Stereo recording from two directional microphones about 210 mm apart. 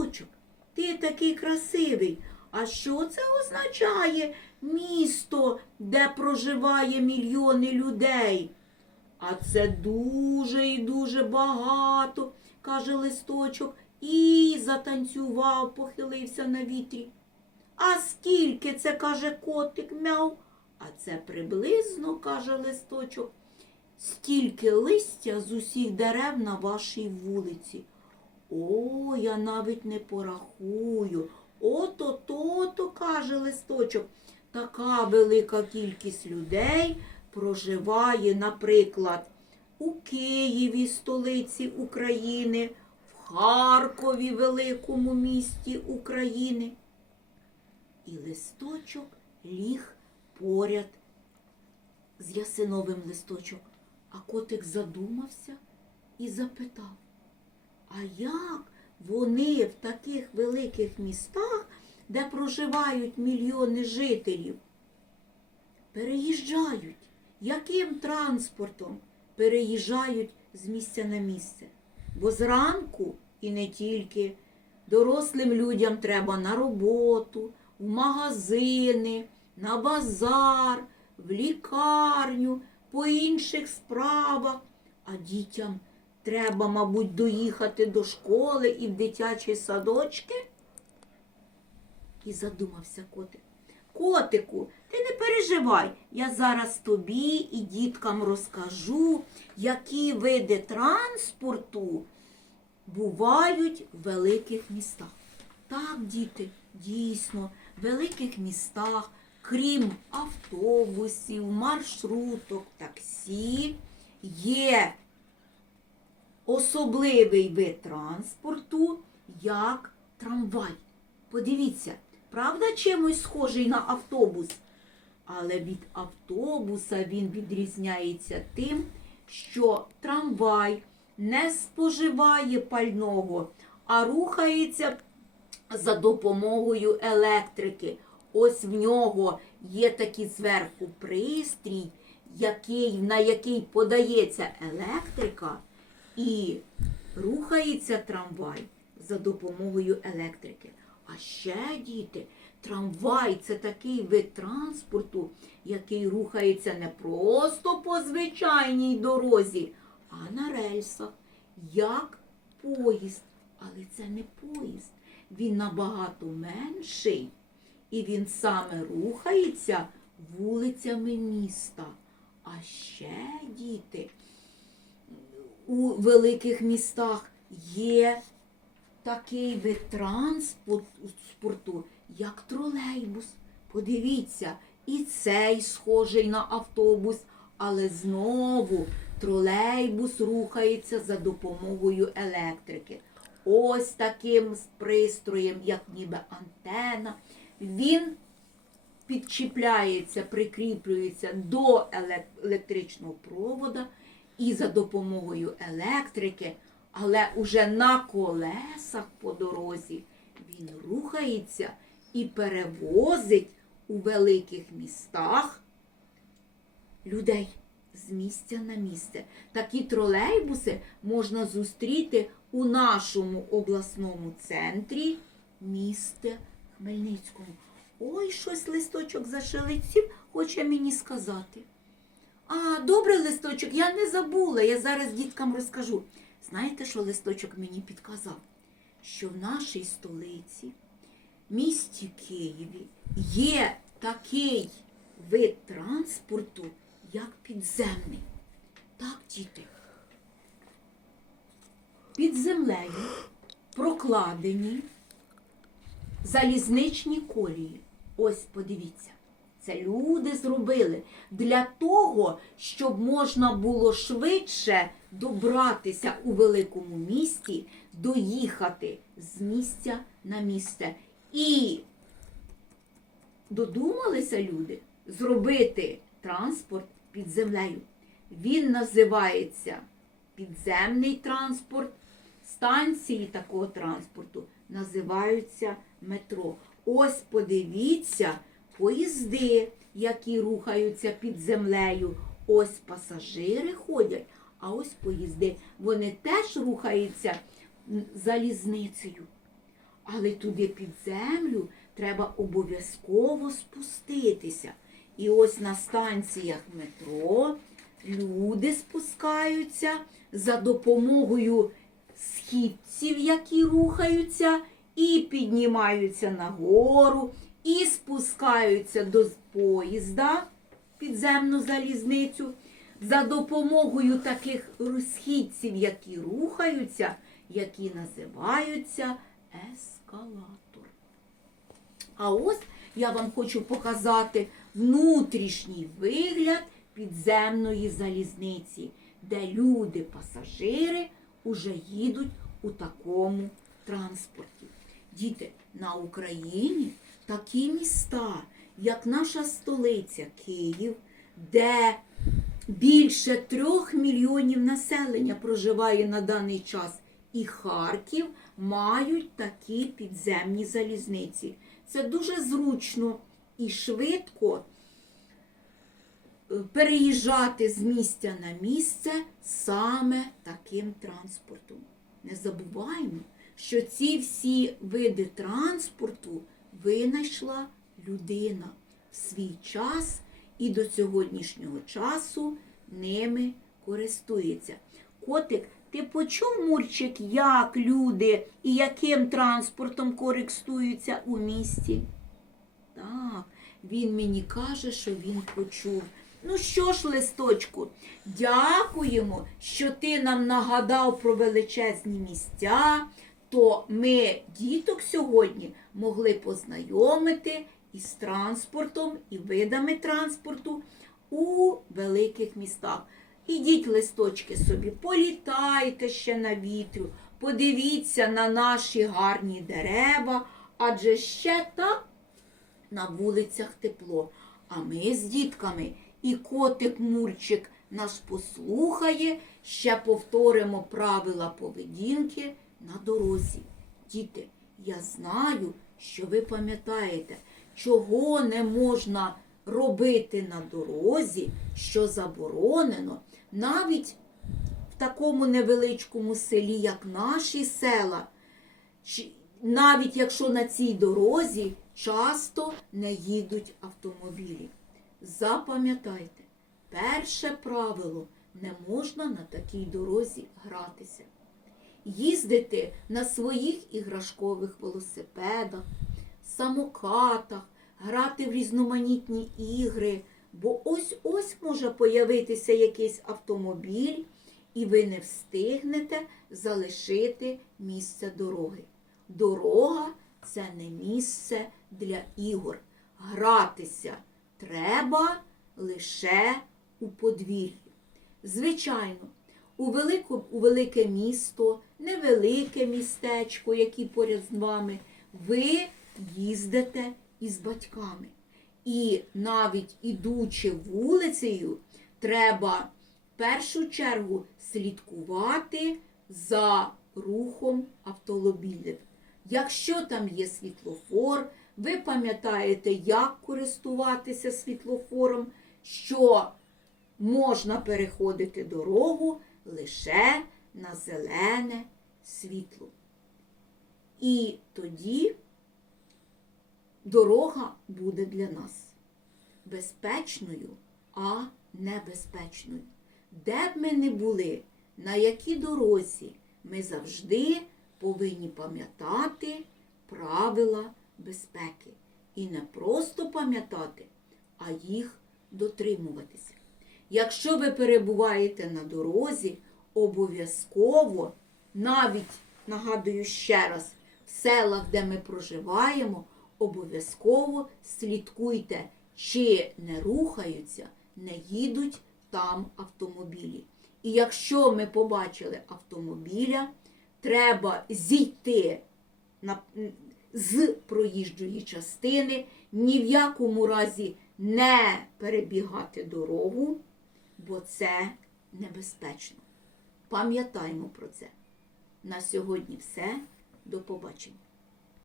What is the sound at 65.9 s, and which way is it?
Speech, 15° right (ahead or behind).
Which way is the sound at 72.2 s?
15° right (ahead or behind).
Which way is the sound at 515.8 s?
15° right (ahead or behind).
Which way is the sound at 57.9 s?
15° right (ahead or behind).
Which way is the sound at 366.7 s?
15° right (ahead or behind).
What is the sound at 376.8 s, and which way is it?
Speech, 15° right (ahead or behind).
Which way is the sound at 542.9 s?
20° right (ahead or behind).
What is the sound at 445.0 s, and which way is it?
Speech, 15° right (ahead or behind).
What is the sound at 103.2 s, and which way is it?
A woman's voice, 15° right (ahead or behind).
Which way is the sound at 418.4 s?
15° right (ahead or behind).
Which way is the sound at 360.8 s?
15° right (ahead or behind).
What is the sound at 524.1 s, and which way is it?
Speech, 15° right (ahead or behind).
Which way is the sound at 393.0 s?
10° right (ahead or behind).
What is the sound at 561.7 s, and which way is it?
A woman's voice, 15° right (ahead or behind).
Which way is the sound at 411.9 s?
15° right (ahead or behind).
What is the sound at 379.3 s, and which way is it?
Speech, 15° right (ahead or behind).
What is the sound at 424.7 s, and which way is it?
A woman's voice, 15° right (ahead or behind).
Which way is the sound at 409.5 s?
15° right (ahead or behind).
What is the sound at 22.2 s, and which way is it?
Speech, 20° right (ahead or behind).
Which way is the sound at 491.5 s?
15° right (ahead or behind).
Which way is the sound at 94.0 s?
15° right (ahead or behind).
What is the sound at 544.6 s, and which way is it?
Speech, 20° right (ahead or behind).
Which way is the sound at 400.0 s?
15° right (ahead or behind).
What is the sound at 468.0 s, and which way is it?
A woman's voice, 15° right (ahead or behind).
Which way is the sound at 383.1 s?
15° right (ahead or behind).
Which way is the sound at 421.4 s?
15° right (ahead or behind).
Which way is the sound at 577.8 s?
15° right (ahead or behind).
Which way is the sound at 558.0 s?
15° right (ahead or behind).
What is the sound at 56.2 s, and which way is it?
Speech, 15° right (ahead or behind).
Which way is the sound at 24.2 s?
20° right (ahead or behind).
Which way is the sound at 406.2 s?
15° right (ahead or behind).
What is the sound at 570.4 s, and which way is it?
A woman's voice, 15° right (ahead or behind).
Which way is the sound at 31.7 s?
20° right (ahead or behind).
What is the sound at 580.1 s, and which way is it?
A woman's voice, 15° right (ahead or behind).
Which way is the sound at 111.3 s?
15° right (ahead or behind).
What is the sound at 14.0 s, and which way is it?
A woman's voice, 20° right (ahead or behind).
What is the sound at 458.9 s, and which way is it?
Speech, 15° right (ahead or behind).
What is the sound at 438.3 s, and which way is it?
A woman's voice, 10° right (ahead or behind).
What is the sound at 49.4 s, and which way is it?
Speech, 15° right (ahead or behind).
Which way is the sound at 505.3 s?
15° right (ahead or behind).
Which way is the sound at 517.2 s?
15° right (ahead or behind).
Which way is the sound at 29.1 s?
15° right (ahead or behind).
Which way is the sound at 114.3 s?
15° right (ahead or behind).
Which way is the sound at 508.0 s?
15° right (ahead or behind).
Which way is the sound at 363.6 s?
15° right (ahead or behind).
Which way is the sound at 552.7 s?
10° right (ahead or behind).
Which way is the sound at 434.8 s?
15° right (ahead or behind).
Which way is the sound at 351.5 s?
15° right (ahead or behind).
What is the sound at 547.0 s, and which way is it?
Speech, 20° right (ahead or behind).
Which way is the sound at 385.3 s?
15° right (ahead or behind).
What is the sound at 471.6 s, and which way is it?
A woman's voice, 15° right (ahead or behind).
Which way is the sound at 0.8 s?
15° right (ahead or behind).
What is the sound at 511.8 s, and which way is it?
Speech, 15° right (ahead or behind).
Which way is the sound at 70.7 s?
15° right (ahead or behind).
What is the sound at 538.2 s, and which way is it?
Speech, 15° right (ahead or behind).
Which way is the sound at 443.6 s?
15° right (ahead or behind).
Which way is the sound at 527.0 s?
15° right (ahead or behind).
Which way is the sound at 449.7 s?
15° right (ahead or behind).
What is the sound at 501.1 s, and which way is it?
Speech, 15° right (ahead or behind).